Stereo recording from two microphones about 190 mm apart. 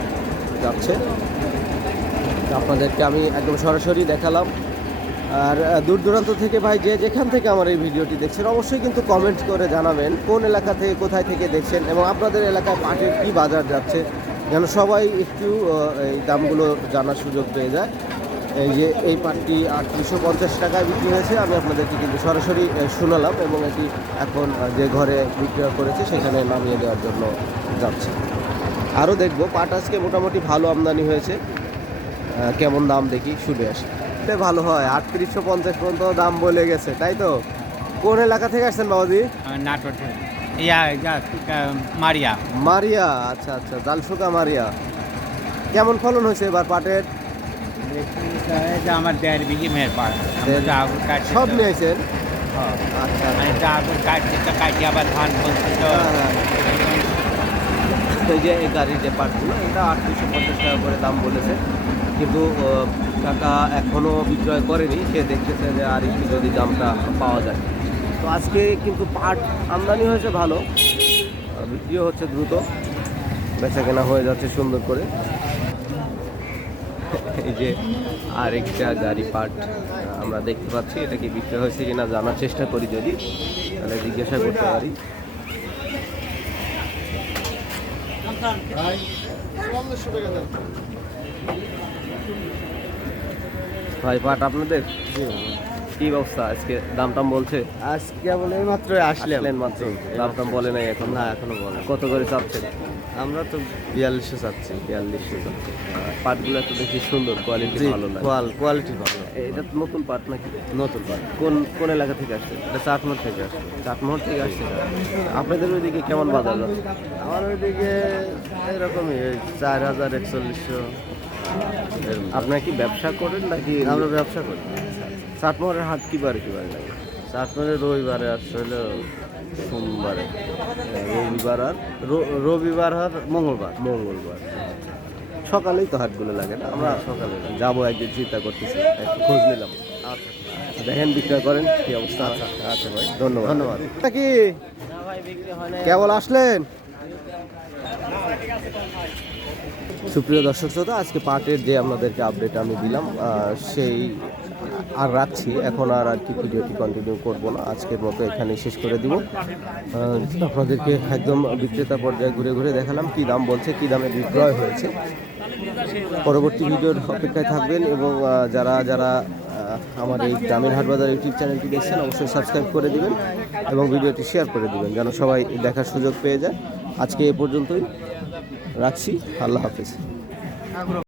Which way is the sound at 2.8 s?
20° right (ahead or behind).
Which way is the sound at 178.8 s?
30° right (ahead or behind).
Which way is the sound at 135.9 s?
15° right (ahead or behind).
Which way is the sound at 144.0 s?
15° right (ahead or behind).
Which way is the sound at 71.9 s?
10° right (ahead or behind).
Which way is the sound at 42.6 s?
20° right (ahead or behind).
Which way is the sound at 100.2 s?
10° right (ahead or behind).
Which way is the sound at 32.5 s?
20° right (ahead or behind).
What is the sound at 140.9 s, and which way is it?
Speech, 15° right (ahead or behind).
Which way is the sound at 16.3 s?
20° right (ahead or behind).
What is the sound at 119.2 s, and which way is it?
Speech, 5° left (ahead or behind).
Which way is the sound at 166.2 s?
20° right (ahead or behind).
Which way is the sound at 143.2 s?
15° right (ahead or behind).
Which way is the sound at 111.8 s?
10° right (ahead or behind).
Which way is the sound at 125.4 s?
10° right (ahead or behind).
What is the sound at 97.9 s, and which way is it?
Speech, 10° left (ahead or behind).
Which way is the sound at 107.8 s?
Centre (ahead or behind).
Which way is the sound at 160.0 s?
20° right (ahead or behind).